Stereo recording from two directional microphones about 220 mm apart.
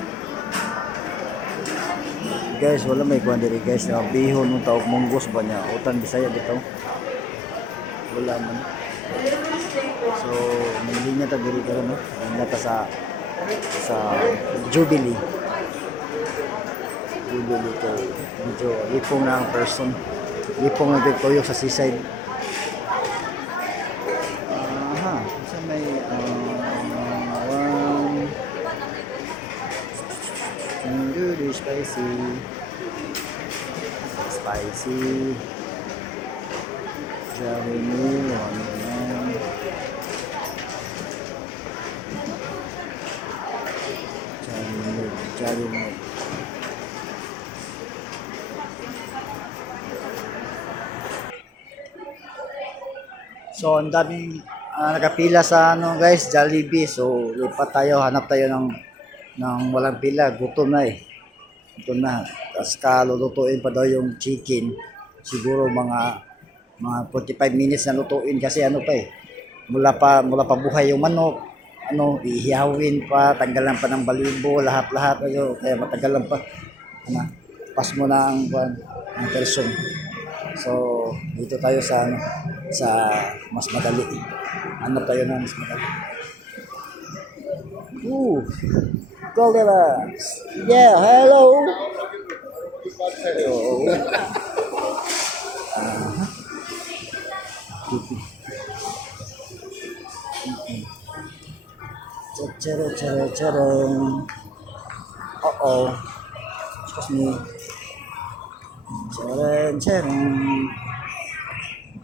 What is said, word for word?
Guys, wala may kuwan diri guys, na bihon ng taog munggos ba niya, utan Bisaya dito. Wala man. So, may linya ta diri karon no. Linya ta sa sa Jubilee. Jubilee kay medyo lipong na ang person. Lipong na tuyok sa seaside. Aha, sa may um, good, spicy. Spicy. Jolly meal on the man. Jolly meal, jolly meal. So, ang daming uh, nakapila sa ano guys, Jollibee. So, lipat tayo, hanap tayo ng ng walang pila. Gutom na eh. Gutom na. Tapos kalulutuin pa daw yung chicken. Siguro mga mga forty-five minutes na lutuin kasi ano pa eh. Mula pa mula pa buhay yung manok. Ano, ihihawin pa, tanggalan pa ng balibo, lahat-lahat ayo, kaya matagalan pa. Ano, pas mo na ang ang person. So, dito tayo sa ano, sa mas madali. Ano tayo na mas madali? Ooh, Goldilocks. Yeah, hello. Hello. Uh-huh. Chero, chero, chero. Uh-oh. Excuse me. Cheren, cheren.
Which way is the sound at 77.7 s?
30° right (ahead or behind).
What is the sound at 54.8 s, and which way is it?
Speech, 10° right (ahead or behind).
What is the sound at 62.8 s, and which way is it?
Speech, 15° right (ahead or behind).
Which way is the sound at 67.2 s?
15° right (ahead or behind).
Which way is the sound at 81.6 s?
35° right (ahead or behind).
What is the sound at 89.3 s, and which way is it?
Speech, 30° right (ahead or behind).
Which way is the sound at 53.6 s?
10° left (ahead or behind).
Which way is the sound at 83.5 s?
45° right (ahead or behind).